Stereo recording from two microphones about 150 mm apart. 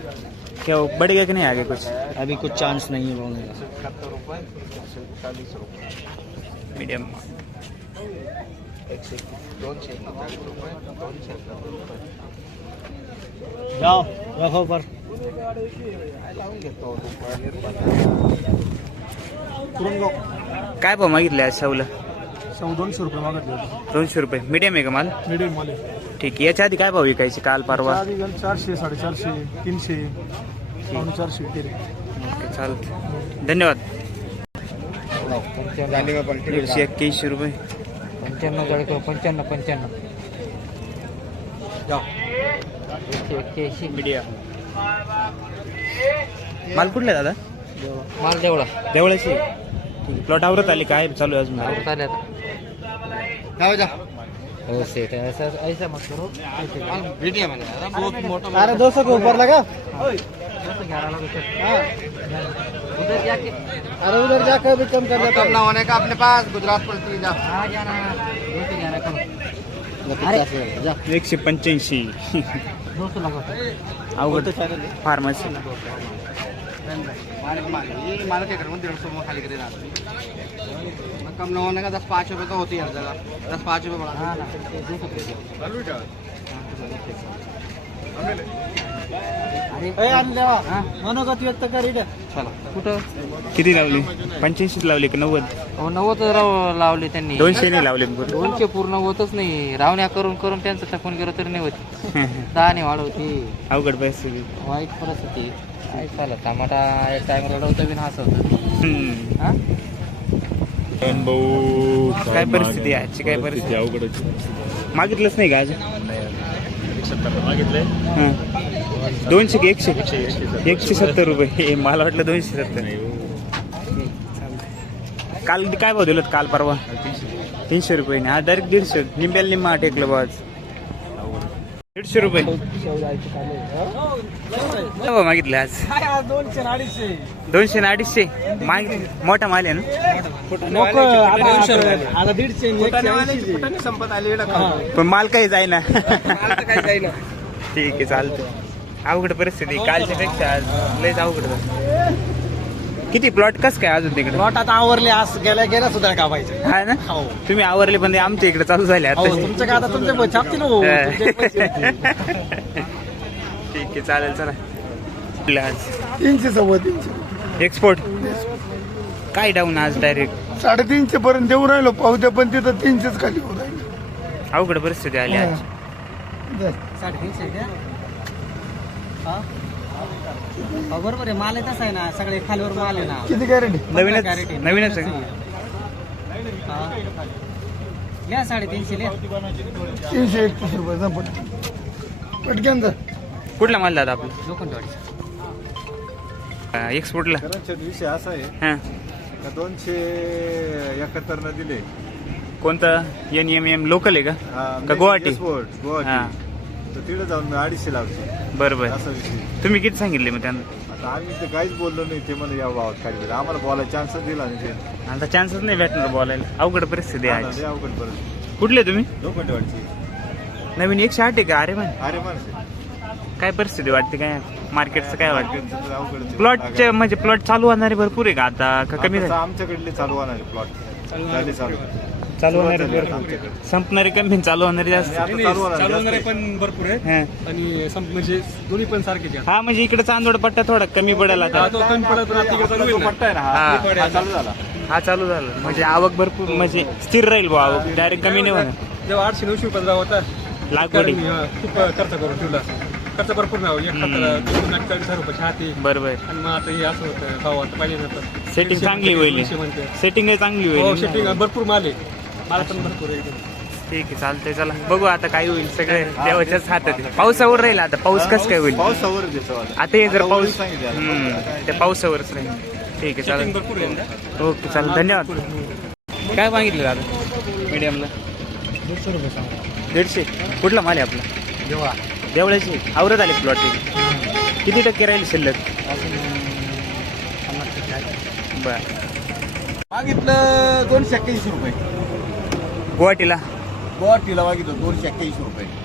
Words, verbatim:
क्या वो बढ़ गया कि नहीं आगे कुछ? अभी कुछ चांस नहीं है बढ़ने का। इकहत्तर रुपये, चालीस रुपये मीडियम, एक से दोनशे चालीस रुपये, दोनशे रुपये। जाओ रखो पर काय भाव मागितले आज शाहूला? शाहू दोनशे रुपये मागितले. दोनशे रुपये मीडियम आहे का माल? मीडियम माल आहे. ठीक आहे. याच्या आधी काय भाव विकायचे काल परवा? चारशे, साडेचारशे, तीनशे, पावणे चारशे. ओके चालत, धन्यवाद. एकशे एक्क्याऐंशी रुपये, पंच्याण्णव गाडी, पंच्याण्णव पंच्याण्णव एकशे एक्क्याऐंशी मीडियम माल. कुठला दादा? माल देवळा. देवळाची. ठीक आहे. प्लॉट आवरत आली काय चालू आहे अजून? आवरत आले आता. हो सेट ऐसा ऐसा मत करो. मीडियम है ना, बहुत मोटा. अरे दो सौ के ऊपर लगा. उधर जाके, अरे उधर जाकर भी कम कर देता. कम ना होने का अपने पास गुजरात पड़ती जा. आ जाना दो सौ ग्यारह कम. एकशे पंच्याऐंशी दो सौ लगा. अवघड फार्मसी माल के करूँ डेढ़ सौ में खाली करे. कम न होने का दस पाँच रुपये तो होती है हर जगह. दस पाँच रुपये बढ़ा. मनोगत व्यक्त करी द्या. चला कुठं किती लावली? पंच्याऐंशी लावली की नव्वद? हो नव्वद लावली त्यांनी. दोनशे नाही लावले. दोनशे पूर्ण होतच नाही. रावण्या करून करून त्यांचं टाकून गेलं तरी नाही होत. दहा नाही वाढवती. अवघड पैसे वाईट परिस्थिती. काय चालत टमाटा एक टाइम रडवतं बी हसवतं. काय परिस्थिती आहे आजची? काय परिस्थिती अवघड. मागितलंच नाही का आज? मागितलंय दोनशे की एकशे एकशे सत्तर रुपये. मला वाटलं दोनशे सत्तर. काल काय भाव दिलं काल परवा? तीनशे रुपये. हा डायरेक्ट दीडशे. निंब्याला निम्मा टेकलं बा आज. दीडशे रुपये मागितले आज. दोनशे अडीचशे. दोनशे अडीचशे मागितले. मोठा माल आहे ना. आता दीडशे संपत आले पण माल काही जाईना. ठीक आहे चालतं. अवघड परिस्थिती कालच्या पेक्षा आज लयच अवघड. किती प्लॉट कस काय अजून तिकडे? प्लॉट आता आवरले. आज गेल्या गेल्या सुद्धा का पाहिजे हा ना. तुम्ही आवरले पण आमच्या इकडे चालू झाले आता. तुमचं का आता तुमचे छापतील. ठीक आहे चालेल. चला तीनशे सव्वा तीनशे एक्सपोर्ट. काय डाऊन आज डायरेक्ट साडेतीनशे पर्यंत देऊ राहिलो पावत्या पण तिथं तीनशेच खाली होऊ राहिलो. अवघड परिस्थिती आली आज. साडेतीनशे बरोबर आहे. माल आहे तसा आहे ना. सगळे खालीवर माल आहे ना. किती गॅरंटी? नवीनच नवीनच आहे. घ्या साडेतीनशे लिहा. तीनशे एकतीस रुपये पटक्यान. कुठला माल दादा आपला? लोखंडवाडी. एक्सपोर्टला विषय असा आहे का दोनशे एकाहत्तर न दिले. कोणता? एन एम एम लोकल आहे का? गुवाहाटी. गुवाहाटी तिकडे जाऊन अडीचशे लावते. बरोबर. असा विषय. तुम्ही किती सांगितले मग त्यांना? आता आम्ही ते काहीच बोललो नाही. ते मला या भावात खाली आम्हाला बोलायला चान्सच दिला नाही. ते आता चान्सच नाही भेटणार बोलायला. अवघड परिस्थिती आहे. अवघड परिस्थिती. कुठले तुम्ही? लोखंडवाडची. नवीन एकशे आठ आहे का? अरे मान. अरे मान. काय परिस्थिती वाटते? काय मार्केटचं काय वाटतं? प्लॉटचे म्हणजे प्लॉट चालू होणारे भरपूर आहे का आता? का कमी? आमच्याकडले चालू होणारे प्लॉट चालू चालू होणारे संपणारे कमी, चालू होणारे जास्त. चालू होणारे पण भरपूर आहे आणि म्हणजे दोन्ही पण सारखे. हा म्हणजे इकडे चांदोड पट्टा थोडा कमी पडेल आता. कमी पडत पट्टा आहे ना. हा चालू झाला. हा चालू झाला म्हणजे आवक भरपूर म्हणजे स्थिर राहील बा. आवक डायरेक्ट कमी नाही होणार. जेव्हा आठशे नऊशे रुपये होता लागवडी खूप खर्च करून ठेवला. खर्च भरपूर नाही. एक चाळीस हजार रुपये हाती. बरोबर. आणि मग आता हे असं होतं भाव आता पाहिजे नंतर. सेटिंग चांगली होईल. सेटिंग चांगली होईल. सेटिंग भरपूर माल आहे. माल पण भरपूर आहे. ठीक आहे चालतंय. चला बघू आता काय होईल. सगळे देवाच्याच हातात आहे. पावसावर राहील आता. पाऊस कसं काय होईल? पावसावर आता हे जर पाऊस त्या पावसावरच राहील. ठीक आहे चालेल. ओके चालेल. धन्यवाद. काय मागितलं दादा मीडियमला? दीडशे रुपये सांगा. दीडशे. कुठला माल आहे आपला? देवळा. देवळाची आवरत आली प्लॉट. किती टक्के राहील शिल्लक? बर. मागितलं दोनशे एक्क्याऐंशी रुपये. गुवाहाटीला गुवाहाटीला मागितलं दोनशे एक्क्याऐंशी रुपये.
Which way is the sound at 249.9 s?
25° left (ahead or behind).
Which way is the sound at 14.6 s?
90° left.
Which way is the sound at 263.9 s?
5° left (ahead or behind).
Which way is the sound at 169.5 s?
Centre (ahead or behind).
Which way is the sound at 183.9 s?
20° left (ahead or behind).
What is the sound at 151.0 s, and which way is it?
Speech, 15° left (ahead or behind).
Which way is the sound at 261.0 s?
30° left (ahead or behind).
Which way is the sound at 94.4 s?
50° left (ahead or behind).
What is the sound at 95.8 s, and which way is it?
Speech, 25° left (ahead or behind).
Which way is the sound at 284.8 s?
25° left (ahead or behind).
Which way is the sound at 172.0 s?
10° left (ahead or behind).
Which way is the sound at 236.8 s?
65° left (ahead or behind).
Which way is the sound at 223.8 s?
20° left (ahead or behind).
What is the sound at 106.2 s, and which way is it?
Speech, 75° left (ahead or behind).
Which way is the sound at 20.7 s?
25° left (ahead or behind).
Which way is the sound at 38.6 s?
90° left.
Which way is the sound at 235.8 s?
90° left.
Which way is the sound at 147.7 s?
15° left (ahead or behind).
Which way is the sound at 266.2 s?
10° right (ahead or behind).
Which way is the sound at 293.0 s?
15° left (ahead or behind).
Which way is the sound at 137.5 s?
5° left (ahead or behind).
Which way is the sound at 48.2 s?
55° left (ahead or behind).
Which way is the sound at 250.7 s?
45° left (ahead or behind).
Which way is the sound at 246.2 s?
40° left (ahead or behind).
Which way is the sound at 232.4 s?
70° left (ahead or behind).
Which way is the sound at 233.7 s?
45° left (ahead or behind).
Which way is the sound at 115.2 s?
85° left.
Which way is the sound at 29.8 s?
20° left (ahead or behind).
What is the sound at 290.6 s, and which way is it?
Speech, 25° right (ahead or behind).